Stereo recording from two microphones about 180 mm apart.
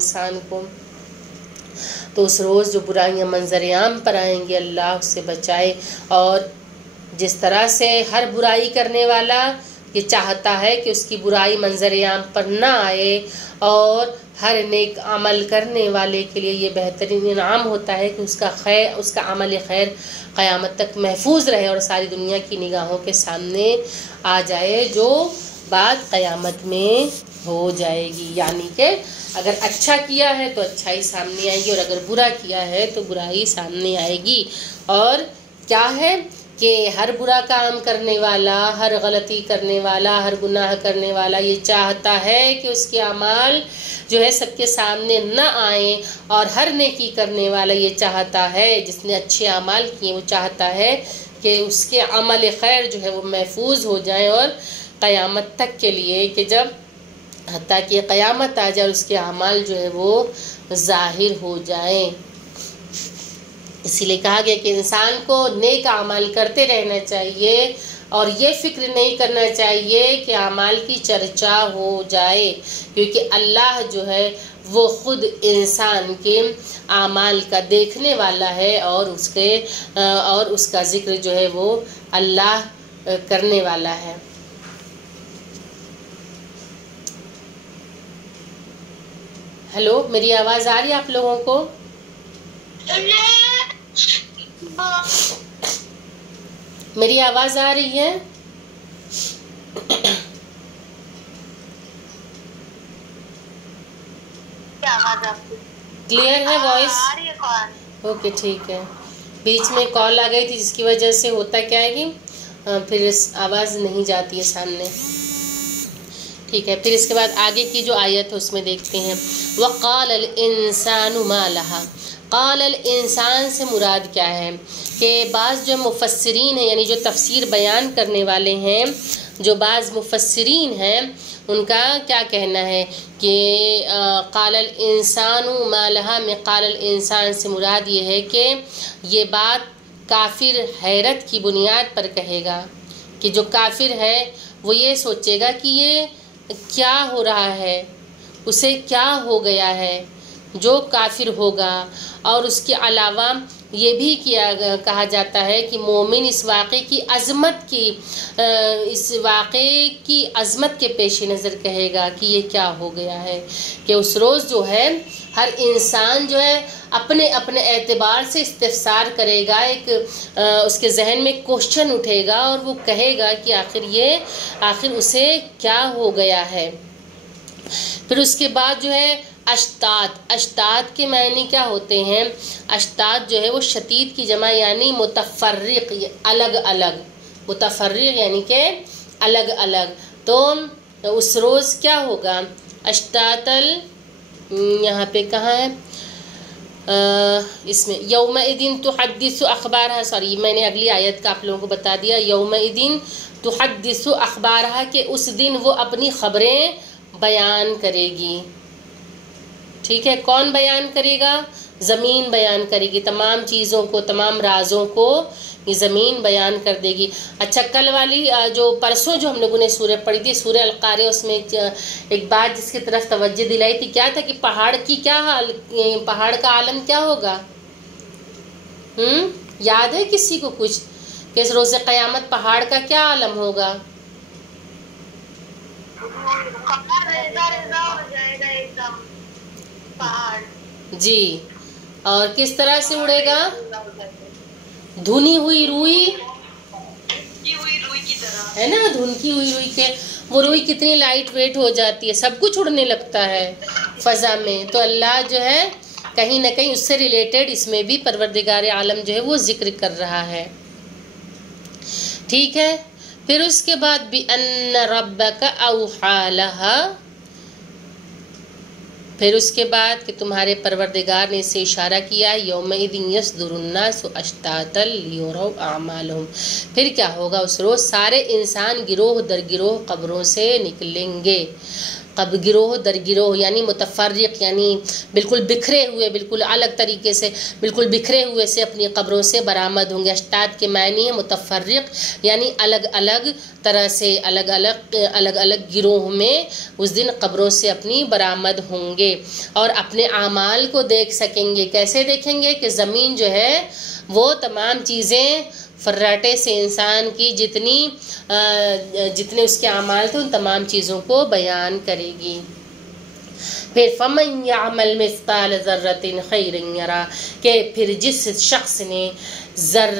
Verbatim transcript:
इंसान को। तो उस रोज़ जो बुराइयां मंजर आम पर आएंगी, अल्लाह उससे बचाए। और जिस तरह से हर बुराई करने वाला ये चाहता है कि उसकी बुराई मंजर आम पर ना आए, और हर नेक अमल करने वाले के लिए ये बेहतरीन इनाम होता है कि उसका खैर उसका अमल खैर क़यामत तक महफूज रहे और सारी दुनिया की निगाहों के सामने आ जाए, जो बात क़यामत में हो जाएगी। यानी कि अगर अच्छा किया है तो अच्छाई सामने आएगी, और अगर बुरा किया है तो बुराई सामने आएगी। और क्या है कि हर बुरा काम करने वाला, हर गलती करने वाला, हर गुनाह करने वाला ये चाहता है कि उसके अमाल जो है सबके सामने न आए, और हर नेकी करने वाला ये चाहता है, जिसने अच्छे अमाल किए, वो चाहता है कि उसके अमल खैर जो है वो महफूज हो जाए और क़यामत तक के लिए, कि जब हत्ता कि क़यामत आ जाए उसके अमाल जो है वो ज़ाहिर हो जाए। इसीलिए कहा गया कि इंसान को नेक अमाल करते रहना चाहिए, और ये फ़िक्र नहीं करना चाहिए कि अमाल की चर्चा हो जाए, क्योंकि अल्लाह जो है वो ख़ुद इंसान के अमाल का देखने वाला है, और उसके और उसका ज़िक्र जो है वो अल्लाह करने वाला है। हेलो, मेरी आवाज़ आ रही है आप लोगों को? मेरी आवाज़ आ रही है? क्लियर है वॉइस? ओके, ठीक है। बीच में कॉल आ गई थी, जिसकी वजह से होता क्या है कि फिर आवाज़ नहीं जाती है सामने। ठीक है, फिर इसके बाद आगे की जो आयत है उसमें देखते हैं। वक़ालल इंसानु मा लहा। क़ालल इंसान से मुराद क्या है कि बाज़ जो मुफस्सिरीन हैं, यानी जो तफसीर बयान करने वाले हैं, जो बाज़ मुफस्सिरीन हैं, उनका क्या कहना है कि क़ालल इंसानु मा लहा में क़ालल इंसान से मुराद ये है कि ये बात काफिर हैरत की बुनियाद पर कहेगा, कि जो काफिर है वो ये सोचेगा कि ये क्या हो रहा है, उसे क्या हो गया है, जो काफिर होगा। और उसके अलावा ये भी किया कहा जाता है कि मोमिन इस वाक़े की अज़मत की इस वाक़े की अज़मत के पेश नज़र कहेगा कि ये क्या हो गया है, कि उस रोज़ जो है हर इंसान जो है अपने अपने एतबार से इस्तिफ़सार करेगा, एक आ, उसके जहन में क्वेश्चन उठेगा और वो कहेगा कि आखिर ये आखिर उसे क्या हो गया है। फिर उसके बाद जो है अश्तात। अश्तात के मायने क्या होते हैं? अश्तात जो है वो शतीत की जमा यानी मुतफर्रिक, अलग अलग, मुतफर्रिक यानी कि अलग अलग। तो उस रोज़ क्या होगा? अश्तातल, यहाँ पे कहाँ है आ, इसमें यौमइदिन तुहद्दिसु अखबारहा, सॉरी मैंने अगली आयत का आप लोगों को बता दिया। यौमइदिन तुहद्दिसु अखबारहा के उस दिन वो अपनी खबरें बयान करेगी। ठीक है, कौन बयान करेगा? ज़मीन बयान करेगी तमाम चीज़ों को, तमाम राजों को ये ज़मीन बयान कर देगी। अच्छा, कल वाली जो परसों जो हम लोगों ने सूरह पढ़ी थी, सूरह अल-क़ारिया, उसमें एक बात जिसकी तरफ तवज्जो दिलाई थी, क्या था कि पहाड़ की क्या हाल, पहाड़ का आलम क्या होगा? हम्म याद है किसी को कुछ कि इस रोज़े क़यामत पहाड़ का क्या आलम होगा? जी, और किस तरह से उड़ेगा? धुनी हुई रुई, रुई की तरह, है ना, धुनकी हुई रुई के। वो रुई कितनी लाइट वेट हो जाती है, सब कुछ उड़ने लगता है फ़ज़ा में। तो अल्लाह जो है कहीं ना कहीं उससे रिलेटेड इसमें भी परवरदिगार आलम जो है वो जिक्र कर रहा है। ठीक है, फिर उसके बाद भी अन्ना रब्बका औहा लहा, फिर उसके बाद कि तुम्हारे परवरदिगार ने इसे इशारा किया यौमइदिन यसदुरुन्नासु अश्तातल लियुरौ अमालहुम। फिर क्या होगा? उस रोज़ सारे इंसान गिरोह दर गिरोह कब्रों से निकलेंगे। कब गिरोह दर गिरोह यानी मुतफर्रिक, यानी बिल्कुल बिखरे हुए, बिल्कुल अलग तरीके से, बिल्कुल बिखरे हुए से अपनी कब्रों से बरामद होंगे। अश्तात के मायने है मुतफर्रिक यानी अलग अलग तरह से, अलग अलग अलग अलग गिरोह में उस दिन कब्रों से अपनी बरामद होंगे और अपने आमाल को देख सकेंगे। कैसे देखेंगे? कि ज़मीन जो है वो तमाम चीज़ें फर्राटे से इंसान की जितनी जितने उसके आमाल थे उन तमाम चीज़ों को बयान करेगी। फिर फमन यअमल मिस्काल ज़र्रतिन खैरन यरा, के फिर जिस शख्स ने ज़र्रा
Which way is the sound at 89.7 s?
15° right (ahead or behind).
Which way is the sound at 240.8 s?
15° right (ahead or behind).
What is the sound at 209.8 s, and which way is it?
A woman's voice, 10° right (ahead or behind).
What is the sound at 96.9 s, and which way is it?
A woman's voice, 15° right (ahead or behind).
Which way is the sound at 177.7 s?
Centre (ahead or behind).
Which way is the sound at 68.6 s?
15° right (ahead or behind).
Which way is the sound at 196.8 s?
10° right (ahead or behind).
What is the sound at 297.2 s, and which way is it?
A woman's voice, centre (ahead or behind).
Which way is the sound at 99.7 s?
15° right (ahead or behind).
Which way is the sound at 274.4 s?
Centre (ahead or behind).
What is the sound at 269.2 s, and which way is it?
A woman's voice, centre (ahead or behind).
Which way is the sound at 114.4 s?
15° right (ahead or behind).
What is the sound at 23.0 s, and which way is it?
A woman's voice, 5° right (ahead or behind).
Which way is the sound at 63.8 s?
5° right (ahead or behind).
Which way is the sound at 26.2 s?
10° left (ahead or behind).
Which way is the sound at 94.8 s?
15° right (ahead or behind).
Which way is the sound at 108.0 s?
15° right (ahead or behind).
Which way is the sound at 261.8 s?
5° left (ahead or behind).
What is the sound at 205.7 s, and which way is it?
A woman's voice, 10° right (ahead or behind).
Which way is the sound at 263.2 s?
Centre (ahead or behind).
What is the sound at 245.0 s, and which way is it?
A woman's voice, 15° right (ahead or behind).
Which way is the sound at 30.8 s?
10° right (ahead or behind).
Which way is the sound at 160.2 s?
5° right (ahead or behind).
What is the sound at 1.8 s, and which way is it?
A woman's voice, 10° right (ahead or behind).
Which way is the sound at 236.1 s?
30° right (ahead or behind).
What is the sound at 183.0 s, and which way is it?
A woman's voice, 5° right (ahead or behind).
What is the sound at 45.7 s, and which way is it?
A woman's voice, 15° right (ahead or behind).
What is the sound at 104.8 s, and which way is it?
A woman's voice, 25° right (ahead or behind).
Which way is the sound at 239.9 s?
25° right (ahead or behind).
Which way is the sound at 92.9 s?
20° right (ahead or behind).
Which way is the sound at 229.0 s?
15° right (ahead or behind).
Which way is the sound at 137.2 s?
5° right (ahead or behind).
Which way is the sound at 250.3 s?
15° right (ahead or behind).